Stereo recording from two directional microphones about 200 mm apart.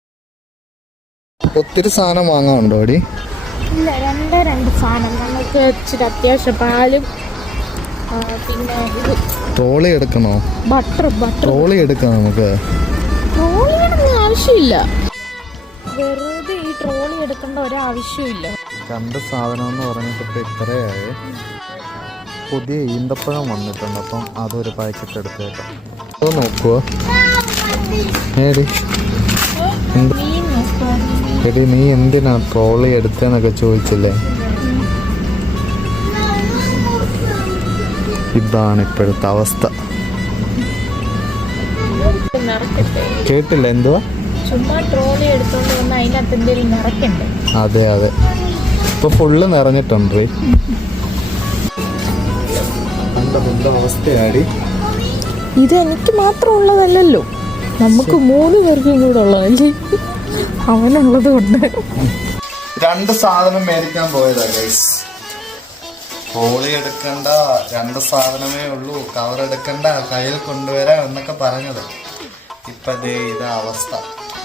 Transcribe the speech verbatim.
ഒത്തിരി സാധനം വാങ്ങാനുണ്ടോ അടി? ഇല്ല, രണ്ടേ രണ്ട് സാധനം. നമുക്ക് ഇച്ചിരി അത്യാവശ്യം പാലും പിന്നെ ട്രോളി എടുക്കണോ? ബട്ടർ ബട്ടർ ട്രോളി എടുക്കാം നമുക്ക്. ട്രോളിയുടെ ആവശ്യമില്ല, വെറുതെ ഈ ട്രോളി എടുക്കേണ്ട ഒരാവശ്യമില്ല. രണ്ട് സാധനം എന്ന് പറഞ്ഞിട്ട് ഇപ്പം ഇത്രയായി. പുതിയ ഈന്തപ്പഴം വന്നിട്ടുണ്ട്, അപ്പം അതൊരു പാക്കറ്റ് എടുത്തേക്കാം. അത് നോക്കുവോ ഏടി എടി, നീ എന്തിനാ ട്രോളി എടുത്തേന്നൊക്കെ ചോദിച്ചില്ലേ? ഇതാണ് ഇപ്പോഴത്തെ അവസ്ഥ. കേട്ടില്ല എന്തുവാ? ചുമ്മാ ട്രോളി എടുത്തോണ്ട് വന്ന് അതിനകത്ത് എന്തെങ്കിലും നിറയ്ക്കണ്ടേ? അതെ അതെ, ഇപ്പൊ ഫുള്ള് നിറഞ്ഞിട്ടുണ്ട്. അവസ്ഥയാടി ഇത്. എനിക്ക് മാത്രം ഉള്ളതല്ലല്ലോ, നമുക്ക് മൂന്ന് പേർക്കും കൂടെ ഉള്ളതല്ലേ, അവനുള്ളത് കൊണ്ട്. രണ്ട് സാധനം മേടിക്കാൻ പോയതാ ഗൈസ്. ട്രോളി എടുക്കണ്ട, രണ്ട് സാധനമേ ഉള്ളൂ, കവർ എടുക്കണ്ട, കയ്യിൽ കൊണ്ടുവരാം എന്നൊക്കെ പറഞ്ഞത്. ഇപ്പതേ ഇതാ അവസ്ഥ.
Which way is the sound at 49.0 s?
25° left (ahead or behind).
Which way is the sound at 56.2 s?
15° left (ahead or behind).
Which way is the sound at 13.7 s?
20° left (ahead or behind).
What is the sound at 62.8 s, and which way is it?
Speech, 10° left (ahead or behind).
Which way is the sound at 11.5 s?
45° left (ahead or behind).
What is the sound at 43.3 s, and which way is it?
Speech, 30° left (ahead or behind).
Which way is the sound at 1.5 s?
30° left (ahead or behind).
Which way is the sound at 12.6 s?
Centre (ahead or behind).